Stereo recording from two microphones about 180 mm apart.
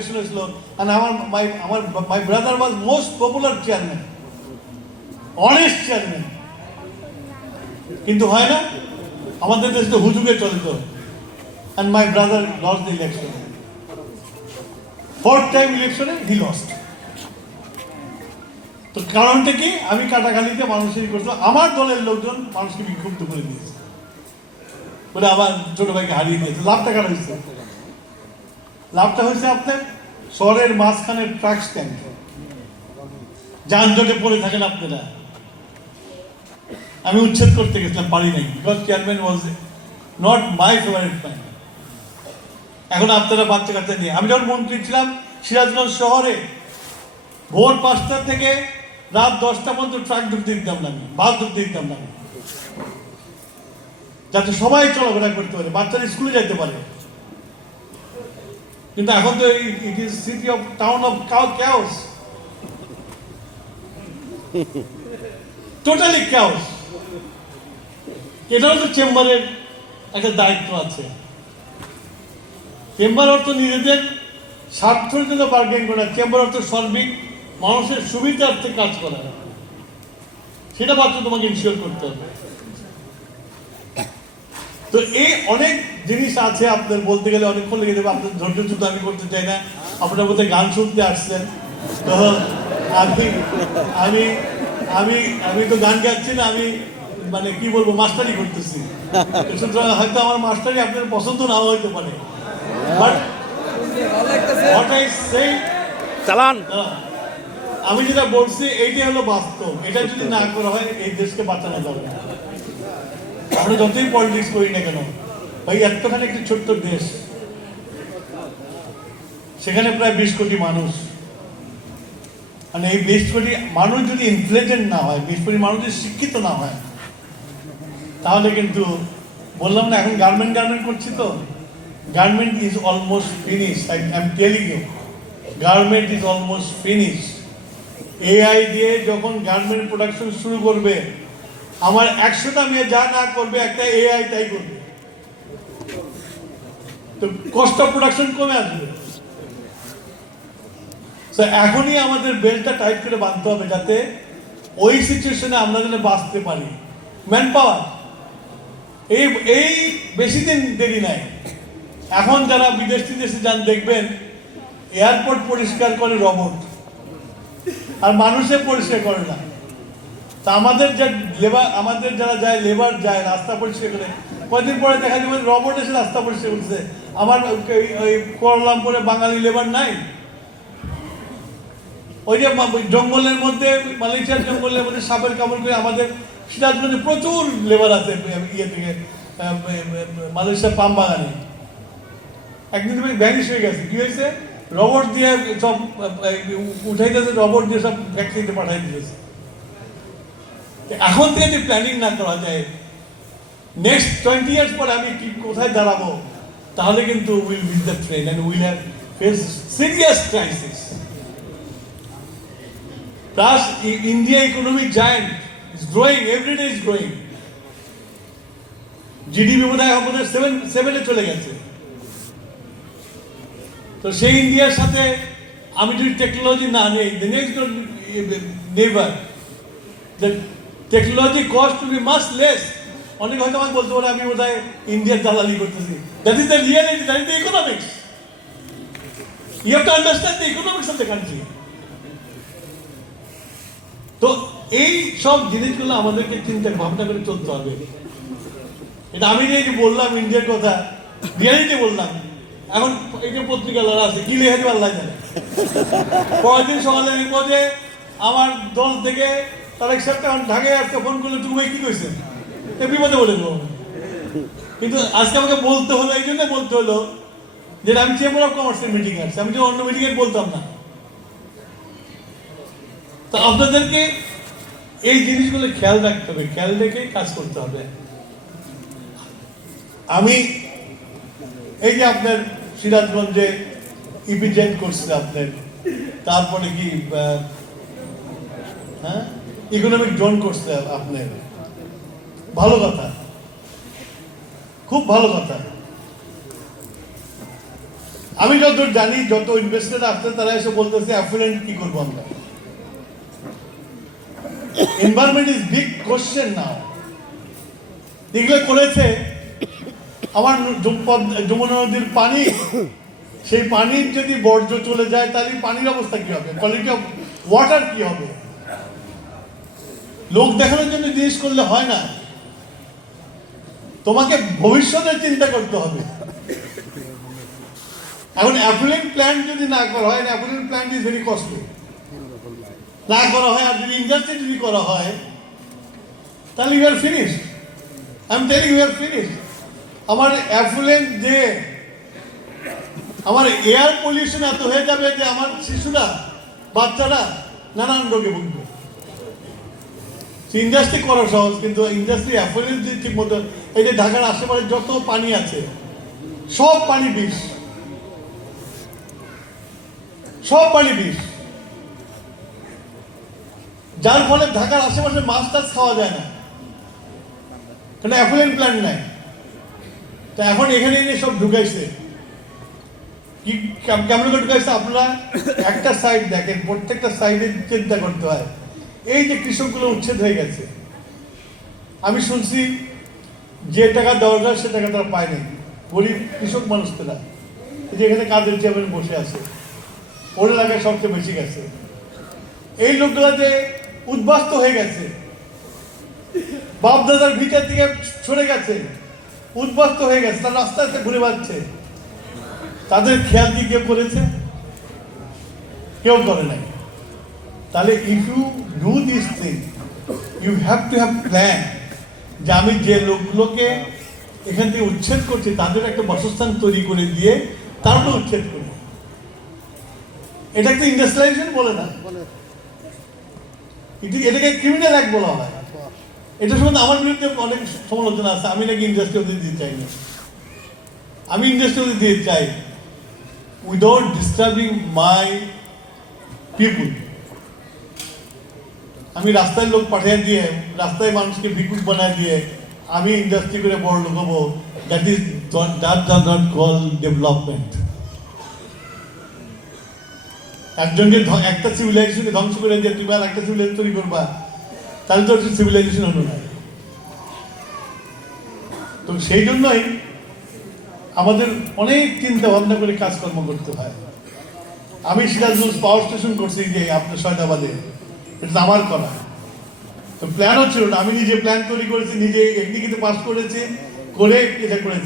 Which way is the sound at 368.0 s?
25° right (ahead or behind).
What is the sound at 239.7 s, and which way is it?
A man's voice, 25° right (ahead or behind).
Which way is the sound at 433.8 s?
25° right (ahead or behind).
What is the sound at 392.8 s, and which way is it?
A man's voice, 25° right (ahead or behind).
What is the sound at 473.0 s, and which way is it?
A man's voice, 25° right (ahead or behind).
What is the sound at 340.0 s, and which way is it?
A man's voice, 25° right (ahead or behind).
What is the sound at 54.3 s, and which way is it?
A man's voice, 25° right (ahead or behind).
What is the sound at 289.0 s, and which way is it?
A man's voice, 25° right (ahead or behind).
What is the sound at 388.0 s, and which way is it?
A man's voice, 25° right (ahead or behind).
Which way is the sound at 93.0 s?
25° right (ahead or behind).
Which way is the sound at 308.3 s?
25° right (ahead or behind).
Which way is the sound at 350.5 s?
25° right (ahead or behind).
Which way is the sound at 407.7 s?
25° right (ahead or behind).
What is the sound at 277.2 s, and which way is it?
A man's voice, 25° right (ahead or behind).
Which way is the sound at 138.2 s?
25° right (ahead or behind).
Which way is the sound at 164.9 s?
25° right (ahead or behind).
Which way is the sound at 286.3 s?
25° right (ahead or behind).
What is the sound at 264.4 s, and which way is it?
A man's voice, 40° right (ahead or behind).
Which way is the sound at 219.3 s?
25° right (ahead or behind).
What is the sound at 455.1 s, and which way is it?
A man's voice, 25° right (ahead or behind).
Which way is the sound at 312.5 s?
45° right (ahead or behind).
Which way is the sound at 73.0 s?
25° right (ahead or behind).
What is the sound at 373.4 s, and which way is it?
A man's voice, 25° right (ahead or behind).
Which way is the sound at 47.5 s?
25° right (ahead or behind).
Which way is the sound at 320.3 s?
25° right (ahead or behind).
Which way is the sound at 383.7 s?
25° right (ahead or behind).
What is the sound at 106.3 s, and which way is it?
A man's voice, 5° left (ahead or behind).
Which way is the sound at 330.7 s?
25° right (ahead or behind).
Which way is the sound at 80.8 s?
25° right (ahead or behind).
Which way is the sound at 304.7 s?
45° right (ahead or behind).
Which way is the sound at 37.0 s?
25° right (ahead or behind).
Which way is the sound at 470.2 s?
25° right (ahead or behind).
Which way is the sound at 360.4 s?
25° right (ahead or behind).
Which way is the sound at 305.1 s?
25° right (ahead or behind).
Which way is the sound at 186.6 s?
25° right (ahead or behind).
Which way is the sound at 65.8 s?
25° right (ahead or behind).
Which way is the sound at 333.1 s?
25° right (ahead or behind).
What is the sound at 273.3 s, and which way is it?
A man's voice, 25° right (ahead or behind).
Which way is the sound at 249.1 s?
25° right (ahead or behind).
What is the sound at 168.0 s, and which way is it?
A man's voice, 25° right (ahead or behind).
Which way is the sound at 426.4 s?
25° right (ahead or behind).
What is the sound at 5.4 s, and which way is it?
A man's voice, 25° right (ahead or behind).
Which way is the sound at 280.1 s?
25° right (ahead or behind).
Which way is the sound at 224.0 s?
25° right (ahead or behind).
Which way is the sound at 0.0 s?
25° right (ahead or behind).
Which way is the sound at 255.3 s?
40° right (ahead or behind).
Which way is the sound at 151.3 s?
25° right (ahead or behind).